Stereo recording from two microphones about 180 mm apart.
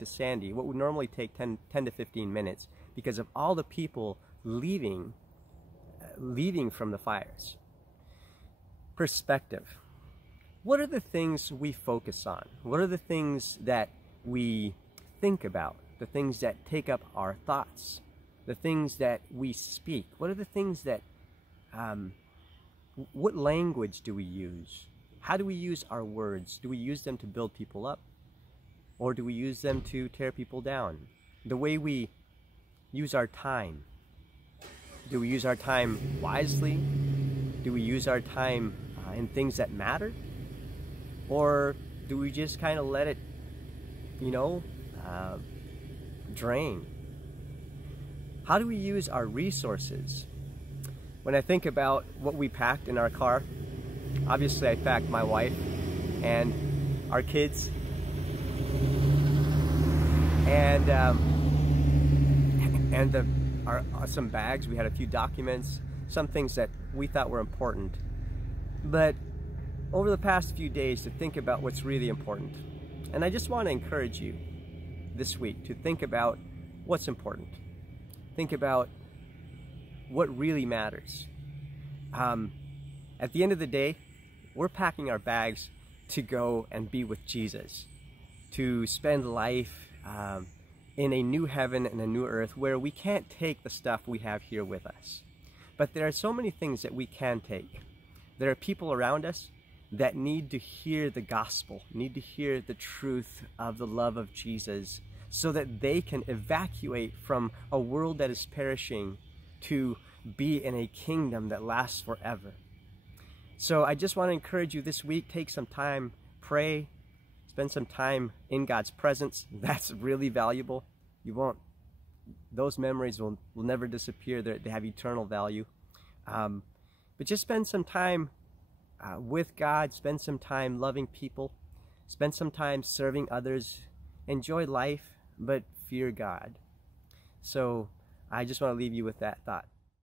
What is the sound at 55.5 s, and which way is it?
Vehicle, 45° right (ahead or behind).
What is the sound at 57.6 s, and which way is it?
Vehicle, 40° right (ahead or behind).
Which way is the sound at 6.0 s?
10° right (ahead or behind).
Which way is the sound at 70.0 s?
10° right (ahead or behind).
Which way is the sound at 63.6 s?
10° right (ahead or behind).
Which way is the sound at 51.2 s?
10° right (ahead or behind).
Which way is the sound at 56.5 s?
45° right (ahead or behind).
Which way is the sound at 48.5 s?
10° right (ahead or behind).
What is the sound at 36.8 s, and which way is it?
Vehicle, 50° right (ahead or behind).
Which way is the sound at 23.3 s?
10° right (ahead or behind).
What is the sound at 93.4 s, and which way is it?
Speech, 10° right (ahead or behind).